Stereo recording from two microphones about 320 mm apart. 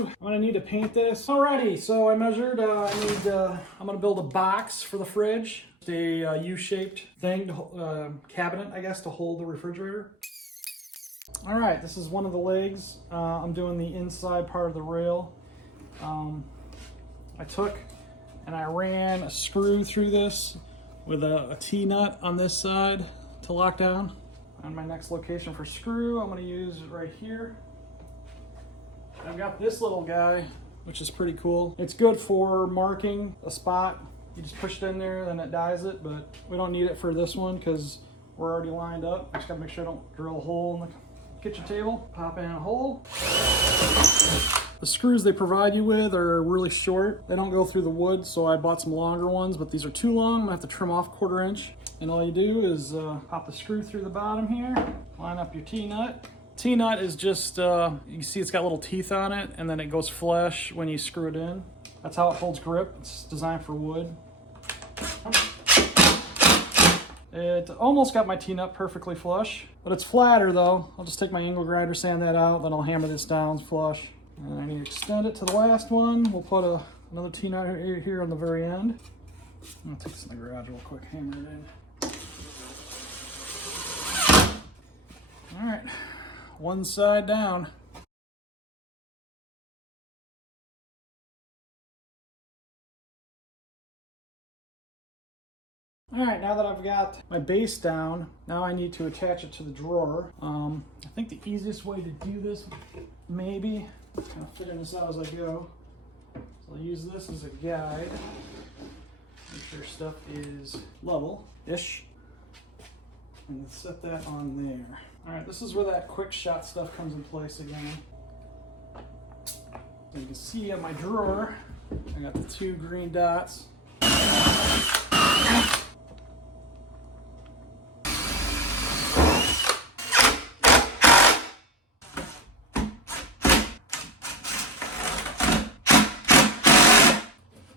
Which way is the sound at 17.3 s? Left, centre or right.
Centre.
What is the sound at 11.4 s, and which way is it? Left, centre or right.
Speech, centre.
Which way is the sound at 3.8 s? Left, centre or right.
Centre.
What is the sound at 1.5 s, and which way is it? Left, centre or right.
Speech, centre.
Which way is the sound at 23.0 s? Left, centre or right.
Centre.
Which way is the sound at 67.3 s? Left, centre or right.
Centre.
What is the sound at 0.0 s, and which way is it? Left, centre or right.
Speech, centre.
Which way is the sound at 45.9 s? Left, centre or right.
Centre.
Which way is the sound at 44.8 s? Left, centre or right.
Centre.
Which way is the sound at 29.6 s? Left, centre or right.
Centre.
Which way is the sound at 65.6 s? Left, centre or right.
Centre.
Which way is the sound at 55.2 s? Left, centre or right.
Centre.